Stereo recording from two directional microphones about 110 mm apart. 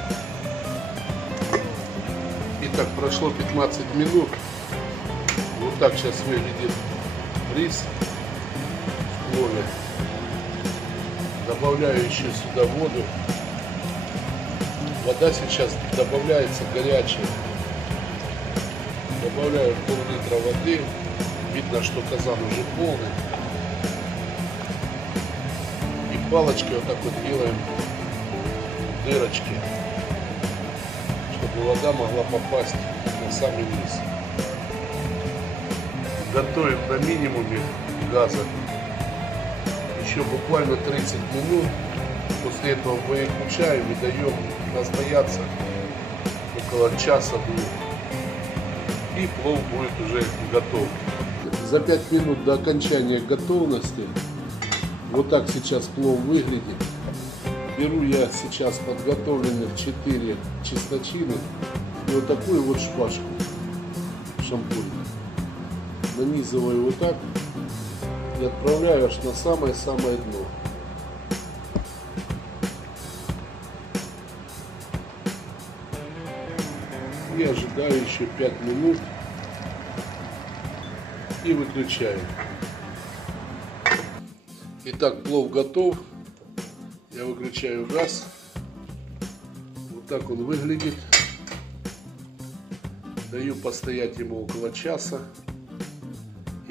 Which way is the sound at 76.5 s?
Centre (ahead or behind).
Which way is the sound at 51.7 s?
35° left (ahead or behind).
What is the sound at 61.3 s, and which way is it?
Speech, centre (ahead or behind).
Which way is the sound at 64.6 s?
Centre (ahead or behind).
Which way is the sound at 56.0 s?
Centre (ahead or behind).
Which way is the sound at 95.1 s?
Centre (ahead or behind).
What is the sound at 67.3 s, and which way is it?
Music, centre (ahead or behind).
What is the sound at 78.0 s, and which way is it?
Speech, 40° left (ahead or behind).